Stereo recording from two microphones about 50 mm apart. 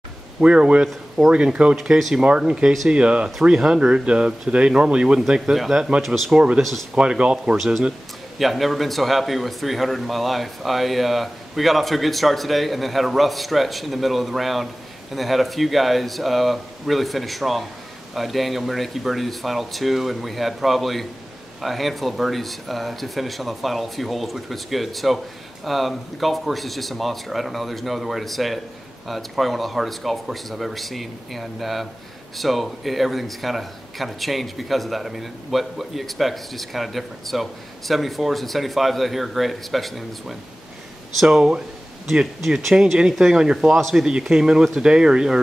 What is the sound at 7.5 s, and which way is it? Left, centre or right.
A man's voice, centre.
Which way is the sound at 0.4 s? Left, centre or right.
Right.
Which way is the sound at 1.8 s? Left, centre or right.
Centre.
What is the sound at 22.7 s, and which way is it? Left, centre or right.
Speech, centre.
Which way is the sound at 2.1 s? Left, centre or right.
Centre.